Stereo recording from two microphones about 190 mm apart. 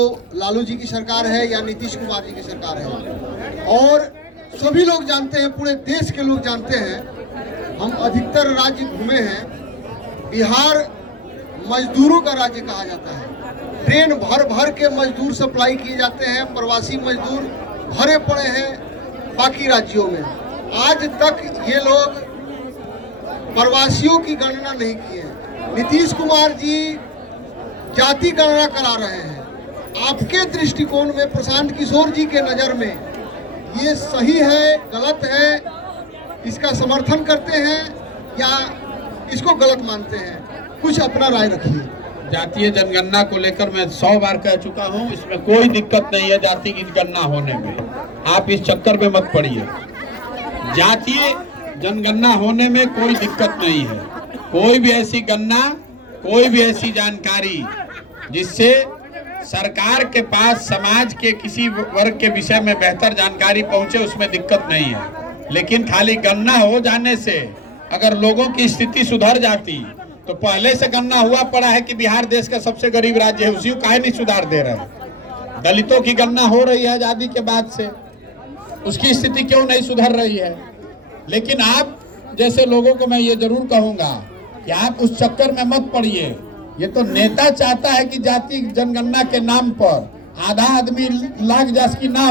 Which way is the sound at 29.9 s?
65° left (ahead or behind).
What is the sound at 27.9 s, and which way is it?
A man's voice, 65° left (ahead or behind).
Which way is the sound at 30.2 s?
65° left (ahead or behind).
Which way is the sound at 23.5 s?
65° left (ahead or behind).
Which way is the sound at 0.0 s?
65° left (ahead or behind).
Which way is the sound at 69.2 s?
40° left (ahead or behind).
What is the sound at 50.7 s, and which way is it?
A man's voice, 35° left (ahead or behind).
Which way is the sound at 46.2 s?
35° left (ahead or behind).